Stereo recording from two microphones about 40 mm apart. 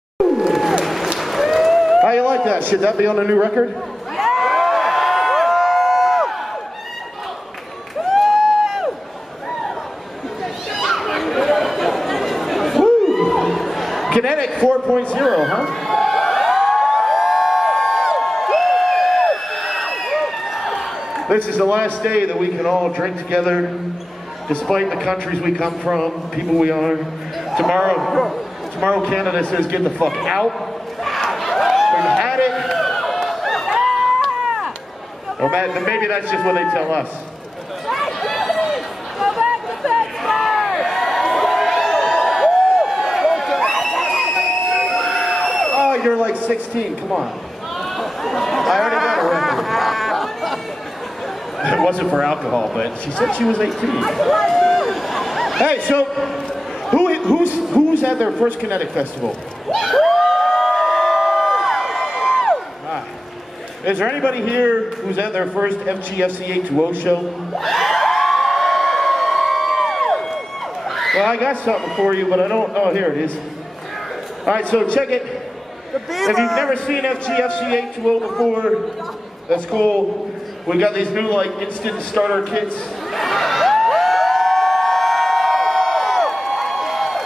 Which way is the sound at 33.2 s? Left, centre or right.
Centre.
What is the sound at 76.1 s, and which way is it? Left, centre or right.
A man's voice, centre.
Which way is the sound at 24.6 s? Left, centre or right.
Centre.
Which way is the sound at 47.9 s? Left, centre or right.
Centre.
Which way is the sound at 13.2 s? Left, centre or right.
Centre.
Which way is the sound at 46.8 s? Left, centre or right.
Centre.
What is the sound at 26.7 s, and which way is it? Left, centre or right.
A man's voice, centre.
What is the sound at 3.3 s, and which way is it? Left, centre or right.
A man's voice, centre.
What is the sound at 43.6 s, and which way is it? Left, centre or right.
Crowd, centre.